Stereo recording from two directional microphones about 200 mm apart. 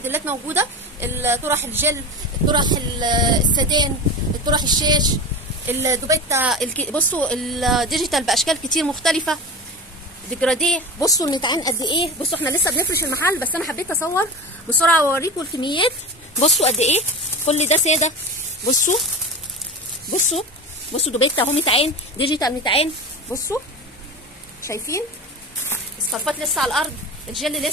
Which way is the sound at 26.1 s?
Centre (ahead or behind).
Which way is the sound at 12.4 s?
15° left (ahead or behind).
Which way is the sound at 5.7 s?
15° right (ahead or behind).